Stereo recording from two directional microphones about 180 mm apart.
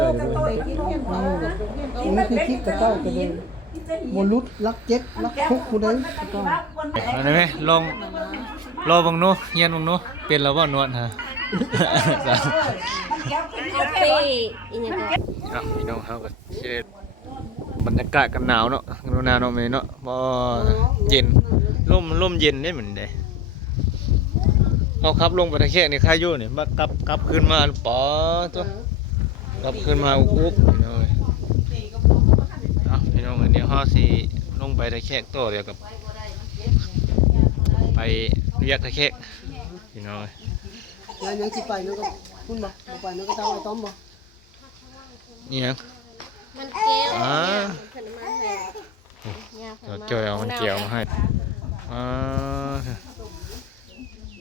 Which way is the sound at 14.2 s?
35° right (ahead or behind).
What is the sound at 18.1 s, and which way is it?
Speech, 5° right (ahead or behind).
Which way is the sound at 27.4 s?
5° right (ahead or behind).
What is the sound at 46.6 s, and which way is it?
A child's voice, 60° right (ahead or behind).